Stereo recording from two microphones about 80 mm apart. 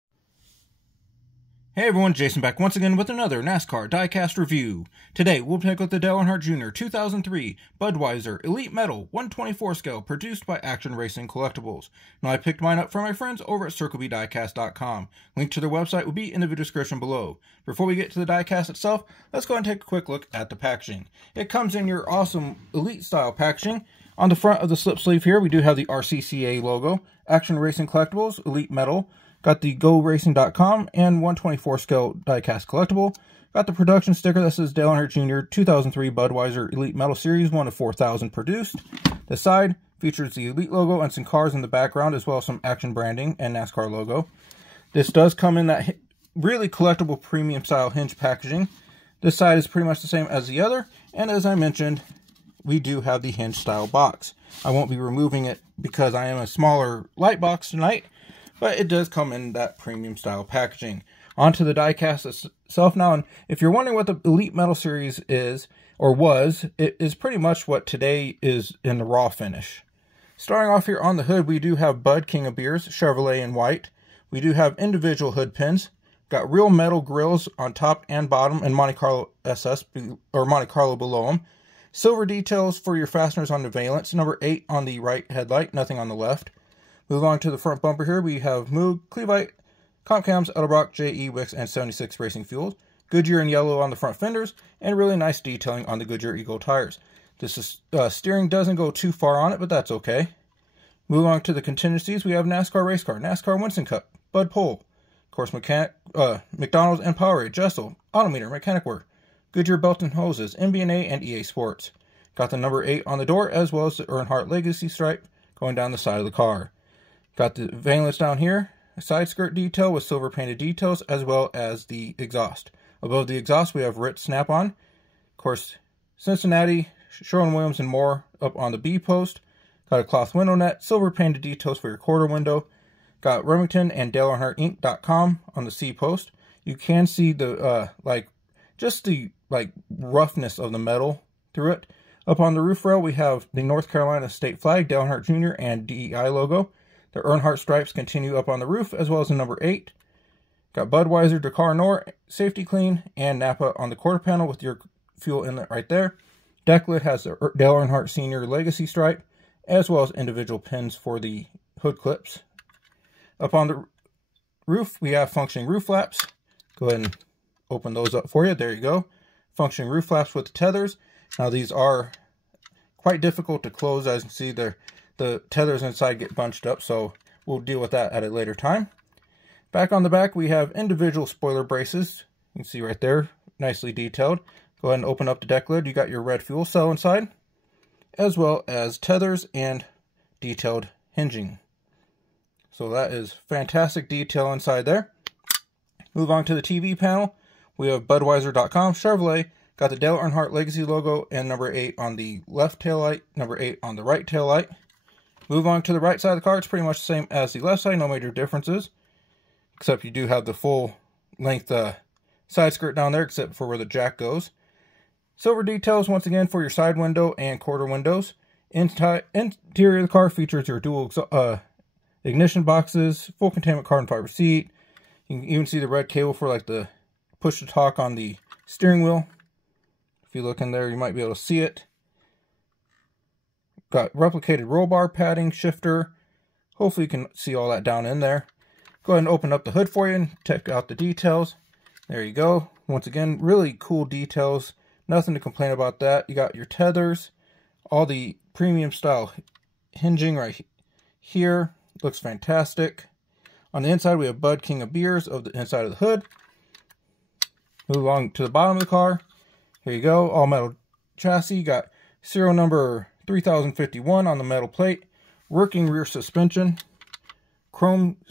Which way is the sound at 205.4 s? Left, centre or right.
Left.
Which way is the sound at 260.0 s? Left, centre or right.
Left.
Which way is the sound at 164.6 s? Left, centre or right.
Left.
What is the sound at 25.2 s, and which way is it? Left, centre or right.
Speech, centre.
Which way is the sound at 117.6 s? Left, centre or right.
Left.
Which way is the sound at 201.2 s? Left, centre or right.
Left.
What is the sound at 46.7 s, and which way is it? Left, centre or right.
Speech, left.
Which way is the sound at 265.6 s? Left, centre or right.
Left.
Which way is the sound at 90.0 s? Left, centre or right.
Left.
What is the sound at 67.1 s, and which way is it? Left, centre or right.
Speech, left.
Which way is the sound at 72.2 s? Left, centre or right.
Left.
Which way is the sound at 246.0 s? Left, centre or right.
Left.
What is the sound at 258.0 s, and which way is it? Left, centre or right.
Speech, left.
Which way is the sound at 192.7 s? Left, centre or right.
Left.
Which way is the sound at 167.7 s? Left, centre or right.
Left.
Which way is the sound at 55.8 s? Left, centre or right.
Left.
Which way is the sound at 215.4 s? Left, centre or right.
Left.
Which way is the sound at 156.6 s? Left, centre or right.
Left.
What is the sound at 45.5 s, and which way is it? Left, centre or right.
Speech, left.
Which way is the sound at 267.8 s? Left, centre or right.
Left.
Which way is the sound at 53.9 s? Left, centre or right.
Left.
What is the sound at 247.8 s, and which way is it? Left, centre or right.
Speech, left.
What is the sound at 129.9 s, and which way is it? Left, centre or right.
Speech, left.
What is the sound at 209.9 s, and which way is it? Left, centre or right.
Speech, left.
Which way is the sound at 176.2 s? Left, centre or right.
Left.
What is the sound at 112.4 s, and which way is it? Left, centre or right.
Speech, left.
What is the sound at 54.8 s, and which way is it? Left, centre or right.
Speech, left.